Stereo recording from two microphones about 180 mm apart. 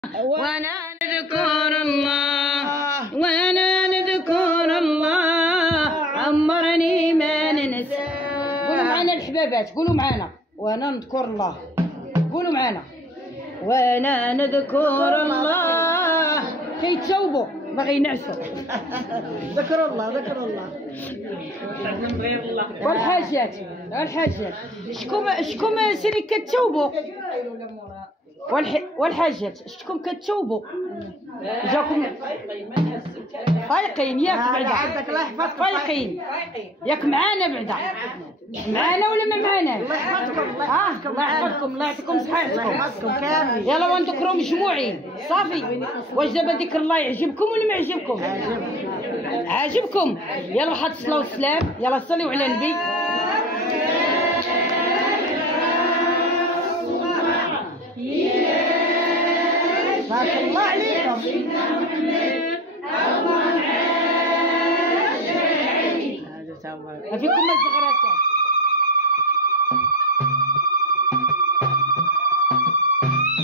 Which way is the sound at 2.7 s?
15° right (ahead or behind).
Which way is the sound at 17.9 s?
5° left (ahead or behind).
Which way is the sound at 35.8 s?
Centre (ahead or behind).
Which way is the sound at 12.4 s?
20° left (ahead or behind).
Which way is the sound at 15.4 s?
15° left (ahead or behind).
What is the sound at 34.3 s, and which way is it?
A woman's voice, 25° right (ahead or behind).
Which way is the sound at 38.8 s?
15° left (ahead or behind).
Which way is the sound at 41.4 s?
Centre (ahead or behind).